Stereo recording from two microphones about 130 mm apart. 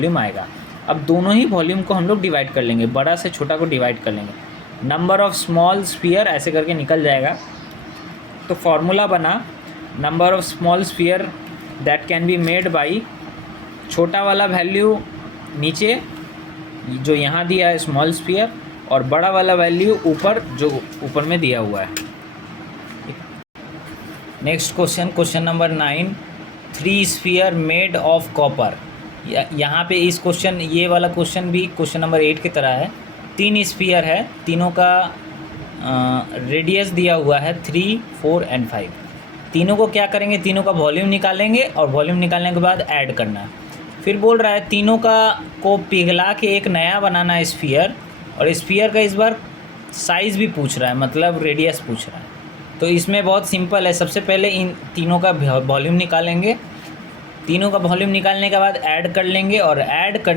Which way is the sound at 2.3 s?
40° left (ahead or behind).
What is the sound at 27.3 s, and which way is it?
Speech, 55° left (ahead or behind).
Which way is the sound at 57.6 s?
55° left (ahead or behind).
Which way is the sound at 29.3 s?
60° left (ahead or behind).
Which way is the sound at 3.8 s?
45° left (ahead or behind).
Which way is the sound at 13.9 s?
35° left (ahead or behind).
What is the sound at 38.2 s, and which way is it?
Speech, 40° left (ahead or behind).